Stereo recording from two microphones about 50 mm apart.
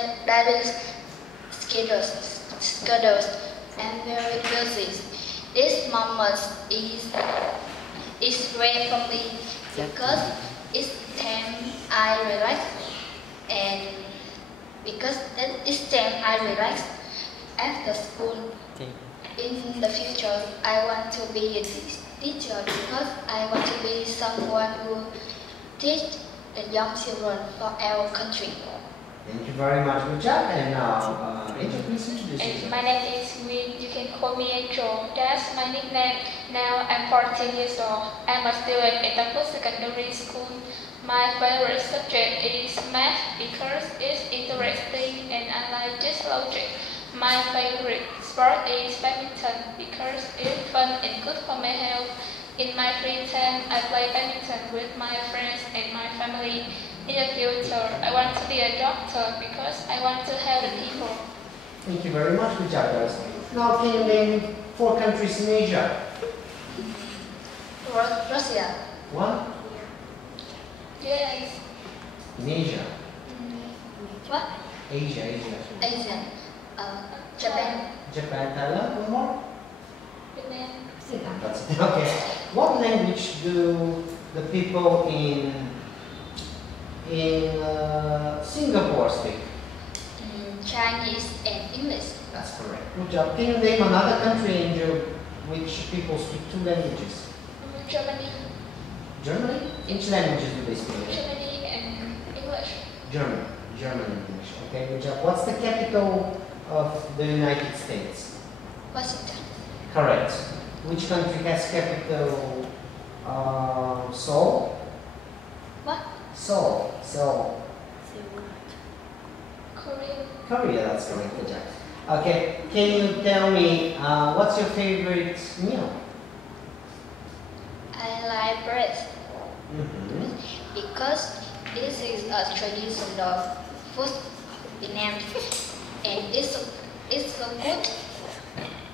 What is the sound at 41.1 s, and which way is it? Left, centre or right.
A woman's voice, right.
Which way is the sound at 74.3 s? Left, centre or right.
Left.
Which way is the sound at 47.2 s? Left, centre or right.
Right.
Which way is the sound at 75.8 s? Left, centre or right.
Left.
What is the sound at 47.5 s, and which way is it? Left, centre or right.
A woman's voice, right.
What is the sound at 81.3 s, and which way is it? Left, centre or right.
A man's voice, centre.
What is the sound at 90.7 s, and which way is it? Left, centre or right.
A woman's voice, left.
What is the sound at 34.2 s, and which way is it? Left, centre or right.
A woman's voice, right.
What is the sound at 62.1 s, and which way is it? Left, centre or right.
Speech, centre.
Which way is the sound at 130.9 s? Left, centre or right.
Left.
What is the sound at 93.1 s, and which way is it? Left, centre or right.
Speech, centre.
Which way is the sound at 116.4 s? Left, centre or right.
Centre.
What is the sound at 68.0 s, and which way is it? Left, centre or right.
A woman's voice, centre.